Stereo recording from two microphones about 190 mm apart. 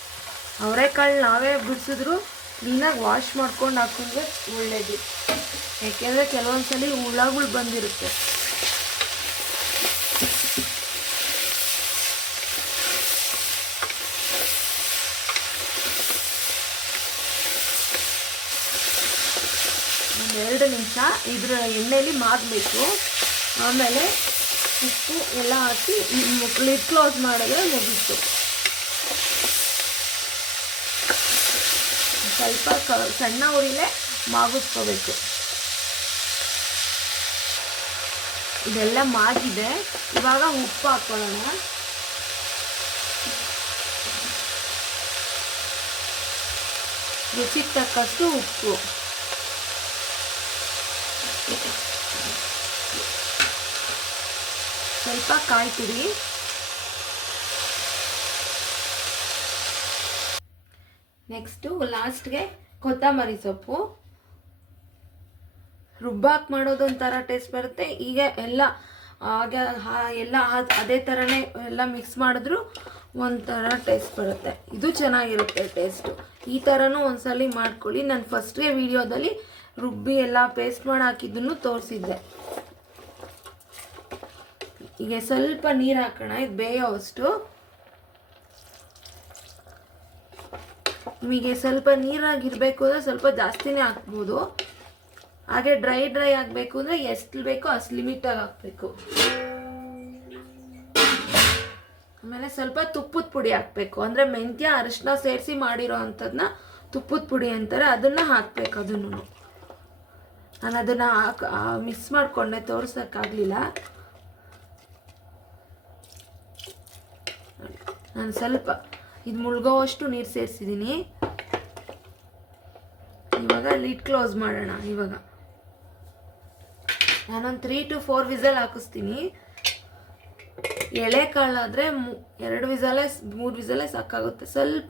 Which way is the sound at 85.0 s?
20° left (ahead or behind).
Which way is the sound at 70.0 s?
35° left (ahead or behind).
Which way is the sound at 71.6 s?
20° left (ahead or behind).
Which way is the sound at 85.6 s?
35° left (ahead or behind).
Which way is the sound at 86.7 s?
20° left (ahead or behind).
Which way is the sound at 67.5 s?
25° left (ahead or behind).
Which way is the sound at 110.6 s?
20° left (ahead or behind).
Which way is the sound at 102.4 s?
15° left (ahead or behind).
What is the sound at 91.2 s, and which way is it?
Speech, 15° left (ahead or behind).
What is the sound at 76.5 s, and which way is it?
Speech, 20° left (ahead or behind).